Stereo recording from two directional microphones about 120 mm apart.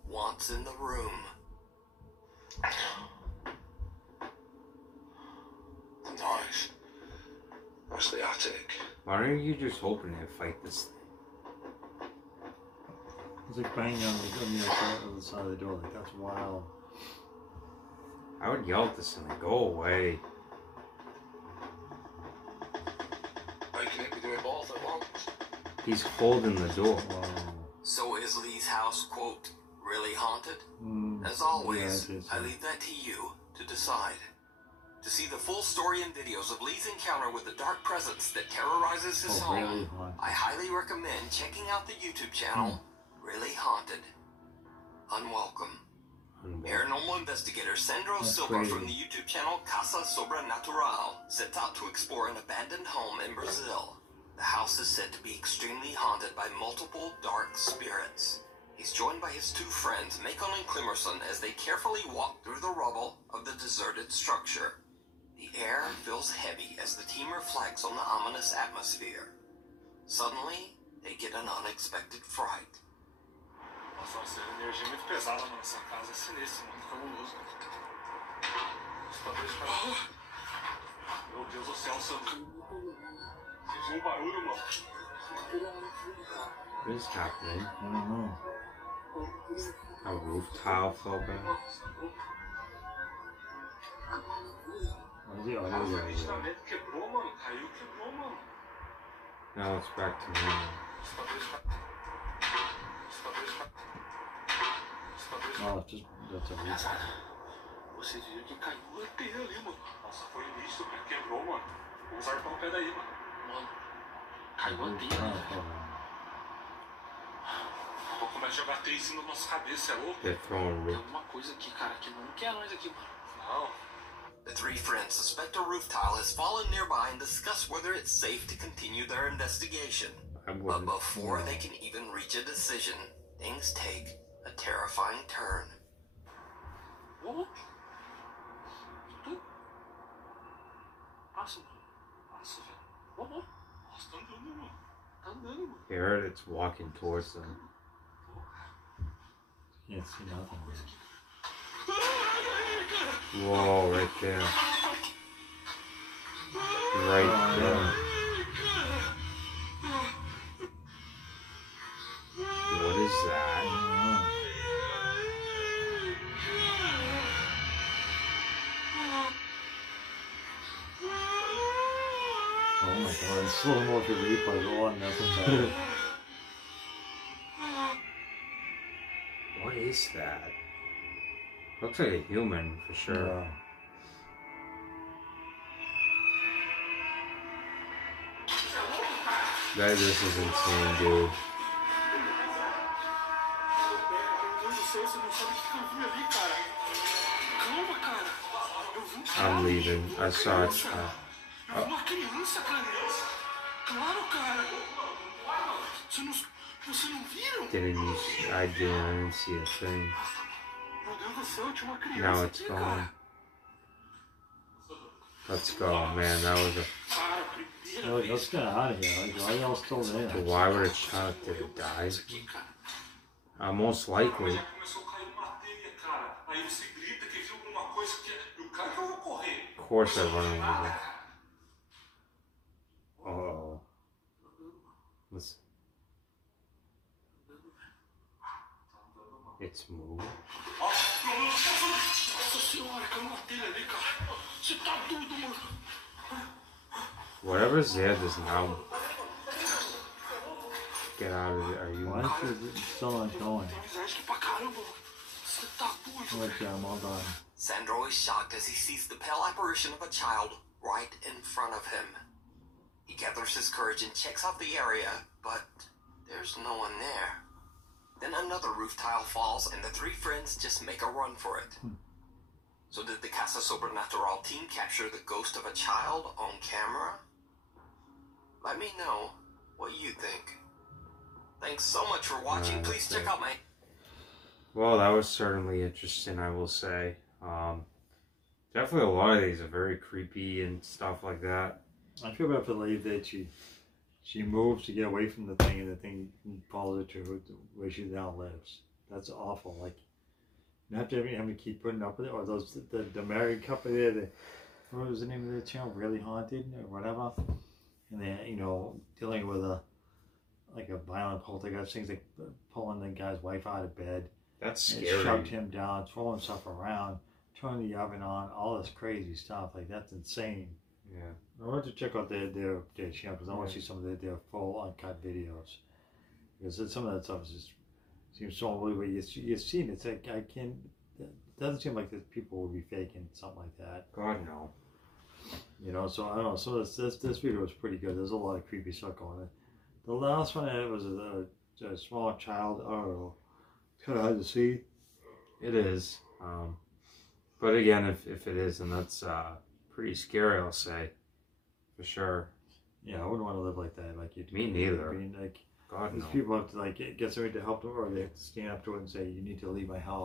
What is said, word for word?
wants in the room. The noise. That's the attic. Why are you just hoping to fight this? It's like banging on the, on the other side of the door. Like, that's wild. I would yell at this thing, like, go away. I can't be doing both at once. He's holding the door. Wow. So is Lee's house, quote, really haunted? Mm, As always, yeah, I leave that to you to decide. To see the full story and videos of Lee's encounter with the dark presence that terrorizes his oh, home, really I highly recommend checking out the YouTube channel, hmm. Really Haunted. Unwelcome. Unwelcome. Paranormal investigator Sandro That's Silva crazy. from the YouTube channel Casa Sobrenatural sets out to explore an abandoned home in Brazil. The house is said to be extremely haunted by multiple dark spirits. He's joined by his two friends, Macon and Klimerson, as they carefully walk through the rubble of the deserted structure. The air feels heavy as the team reflects on the ominous atmosphere. Suddenly, they get an unexpected fright. Nossa, uma energia muito pesada na nossa casa, sinistro, muito cabuloso. Assustador de caramba. Meu Deus do céu, santo. Fiz um barulho, mano. What is happening? I don't know. A roof tile fell back. Where's the audio right here? Now it's back to me. Oh, it's just that's a roof. Você viu que caiu o E T ali, mano. Nossa, foi nisso, cara. Quebrou, mano. Vamos arpar o pé daí, mano. Mano, caiu o E T, né? Vou começar a jogar três na nossa cabeça, é louco? Tem alguma coisa aqui, cara, que não quer nós aqui, mano. Não. The three friends suspect a roof tile has fallen nearby and discuss whether it's safe to continue their investigation. But before they can even reach a decision, things take a terrifying turn. What? Passa, mano. Passa, velho. What? Nossa, tá andando, mano. Tá andando, mano. They heard it's walking towards them. Can't see nothing. Whoa, right there. Right oh, there. Yeah. What is that? Oh my god, it's slow motion replay. Go on, nothing. What is that? Looks like a human, for sure. Yeah. Guys, this is insane, dude. I'm leaving. I saw it. Uh, oh. Didn't you see? I didn't. I didn't see a thing. Now it's gone. Let's go, man. That was a. Well, let's get out of here. Like, why are y'all still there? Why would a child did it die? Uh, most likely. Of course they're running over. Uh-oh. Listen. It's moving. Whatever's there does now get out of it. Are you? Why is it still not going? Okay, I'm all done. Sandro is shocked as he sees the pale apparition of a child right in front of him. He gathers his courage and checks out the area, but there's no one there. Then another roof tile falls and the three friends just make a run for it. Hmm. So did the Casa Sobrenatural team capture the ghost of a child on camera? Let me know what you think. Thanks so much for watching. Uh, Please check out my... Well, that was certainly interesting, I will say. Um, definitely a lot of these are very creepy and stuff like that. I feel bad for the lady that she she moves to get away from the thing and the thing follows her to where she now lives. That's awful. Like, you have to have me keep putting up with it. Or those the, the married couple there, the, what was the name of the channel? Really Haunted or whatever. And they, you know, dealing with a like a violent poltergeist, things like pulling the guy's wife out of bed. That's scary. Shoved him down, throwing stuff around, turning the oven on, all this crazy stuff. Like, that's insane. Yeah. I want to check out their, their, their channel because I want to see some of their, their full uncut videos. Because some of that stuff just seems so unbelievable. You, you've seen it. It's like, I can't, it doesn't seem like that people would be faking something like that. God, no. You know, so I don't know. So this, this, this video was pretty good. There's a lot of creepy stuff going on. The last one I had was a, a, a small child. I don't know. It's kind of hard to see. It is. Um, but again, if, if it is, then that's uh, pretty scary, I'll say. For sure. Yeah, I wouldn't want to live like that. Like you. Me neither. I mean, like, God, no. People have to like get somebody to help them, or they have to stand up to it and say, "You need to leave my house."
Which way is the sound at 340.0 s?
5° right (ahead or behind).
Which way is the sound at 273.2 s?
15° left (ahead or behind).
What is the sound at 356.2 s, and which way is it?
Speech, 10° right (ahead or behind).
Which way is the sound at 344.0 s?
5° right (ahead or behind).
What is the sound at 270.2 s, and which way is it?
Speech, 15° left (ahead or behind).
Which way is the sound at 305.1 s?
5° right (ahead or behind).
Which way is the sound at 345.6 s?
25° left (ahead or behind).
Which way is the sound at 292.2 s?
10° right (ahead or behind).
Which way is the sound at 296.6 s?
10° right (ahead or behind).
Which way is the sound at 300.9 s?
5° right (ahead or behind).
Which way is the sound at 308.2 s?
5° right (ahead or behind).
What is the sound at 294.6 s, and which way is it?
Speech, 10° right (ahead or behind).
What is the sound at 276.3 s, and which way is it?
Speech, 15° left (ahead or behind).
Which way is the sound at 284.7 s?
25° left (ahead or behind).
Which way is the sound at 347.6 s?
25° left (ahead or behind).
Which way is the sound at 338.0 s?
5° right (ahead or behind).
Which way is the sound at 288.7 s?
25° left (ahead or behind).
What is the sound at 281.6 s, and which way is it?
Speech, 15° left (ahead or behind).